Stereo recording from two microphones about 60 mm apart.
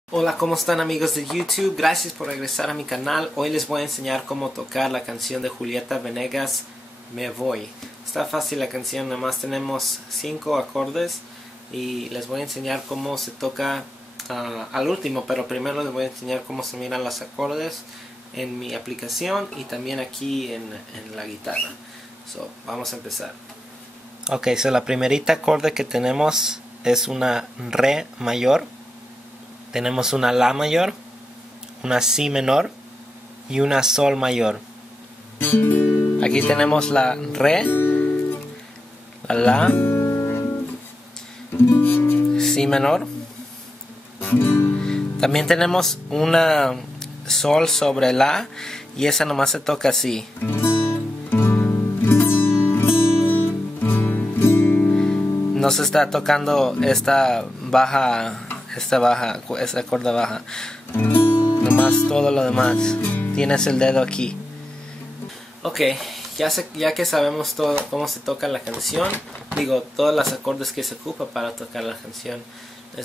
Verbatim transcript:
Hola, ¿cómo están amigos de YouTube? Gracias por regresar a mi canal. Hoy les voy a enseñar cómo tocar la canción de Julieta Venegas, Me Voy. Está fácil la canción, nada más tenemos cinco acordes y les voy a enseñar cómo se toca uh, al último, pero primero les voy a enseñar cómo se miran los acordes en mi aplicación y también aquí en, en la guitarra. So, vamos a empezar. Ok, so la primerita acorde que tenemos es una Re mayor. Tenemos una La mayor, una Si menor y una Sol mayor. Aquí tenemos la Re, la La, Si menor. También tenemos una Sol sobre La y esa nomás se toca así. No se está tocando esta baja. Esta baja, esta cuerda baja. Nomás todo lo demás. Tienes el dedo aquí. Ok, ya, se, ya que sabemos todo cómo se toca la canción, digo, todos los acordes que se ocupa para tocar la canción,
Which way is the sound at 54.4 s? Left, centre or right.
Left.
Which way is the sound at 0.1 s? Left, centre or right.
Centre.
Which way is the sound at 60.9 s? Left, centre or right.
Left.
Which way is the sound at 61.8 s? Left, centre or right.
Centre.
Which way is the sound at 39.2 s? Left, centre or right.
Centre.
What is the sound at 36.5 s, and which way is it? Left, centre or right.
Speech, centre.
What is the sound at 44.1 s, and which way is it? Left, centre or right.
Guitar, left.